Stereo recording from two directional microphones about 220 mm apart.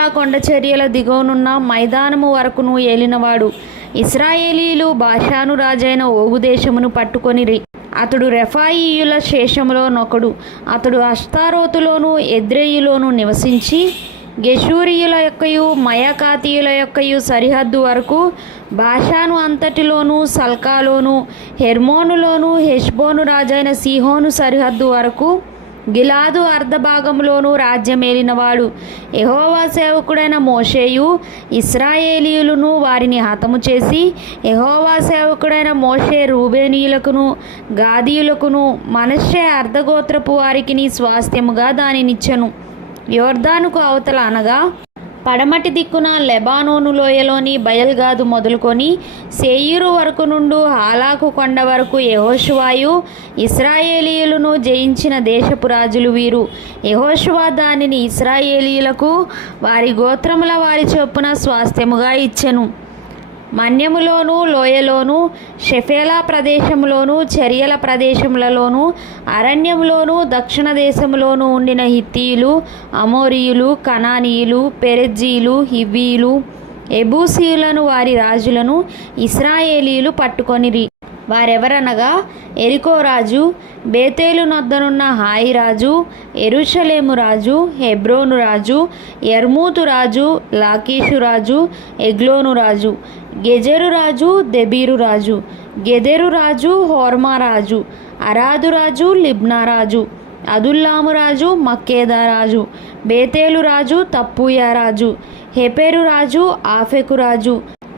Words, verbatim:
కొండచర్యల దిగువనున్న మైదానము వరకును ఏలినవాడు. ఇశ్రాయేలీలు బాషాను రాజైన ఓగు దేశమును పట్టుకొనిరి. అతడు రెఫాయీయుల శేషములో నొకడు. అతడు అష్తారోతులోను ఎద్రెయిలోను నివసించి గెషూరీయుల యొక్కయు మయకాతీయుల యొక్కయు సరిహద్దు వరకు బాషాను అంతటిలోను సల్కాలోను హెర్మోనులోను హెష్బోను రాజైన సీహోను సరిహద్దు వరకు గిలాదు అర్ధభాగంలోనూ రాజ్యమేలినవాడు. యెహోవా సేవకుడైన మోషేయు ఇశ్రాయేలీయులను వారిని హతము చేసి యెహోవా సేవకుడైన మోషే రూబేనీయులకును గాదీయులకును మనష్షే అర్ధగోత్రపు వారికిని స్వాస్థ్యముగా దానినిచ్చెను. యోర్దానుకు అవతల అనగా పడమటి దిక్కున లెబానోను లోయలోని బయల్గాదు మొదలుకొని సేయీరు వరకు నుండు హాలాకు కొండ వరకు యెహోషువాయు ఇశ్రాయేలీయులను జయించిన దేశపు రాజులు వీరు. యెహోషువా దానిని ఇశ్రాయేలీయులకు వారి గోత్రముల వారి చొప్పున స్వాస్థ్యముగా ఇచ్చెను. మన్యములోను లోయలోను షెఫేలా ప్రదేశములోను చర్యల ప్రదేశములలోను అరణ్యములోను దక్షిణ దేశములోను ఉండిన హిత్తీయులు అమోరీయులు కనానీయులు పెరెజ్జీలు హివ్వీయులు ఎబూసీయులను వారి రాజులను ఇశ్రాయేలీయులు పట్టుకొనిరి. వారెవరనగా ఎరికో రాజు, బేతేలు నొద్దనున్న హాయి రాజు, యెరూషలేము రాజు, హెబ్రోను రాజు, యర్మూతు రాజు, లాకీషు రాజు, ఎగ్లోను రాజు, గెజెరు రాజు, దెబీరు రాజు, గెదెరు రాజు, హోర్మా రాజు, అరాదు రాజు, లిబ్నా రాజు, అదుల్లాము రాజు, మక్కేదా రాజు, బేతేలు రాజు, తప్పూయా రాజు, హెపెరు రాజు, ఆఫెకు రాజు,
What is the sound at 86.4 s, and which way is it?
Speech, 35° right (ahead or behind).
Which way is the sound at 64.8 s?
35° right (ahead or behind).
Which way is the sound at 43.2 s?
40° right (ahead or behind).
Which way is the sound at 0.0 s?
40° right (ahead or behind).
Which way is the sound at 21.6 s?
35° right (ahead or behind).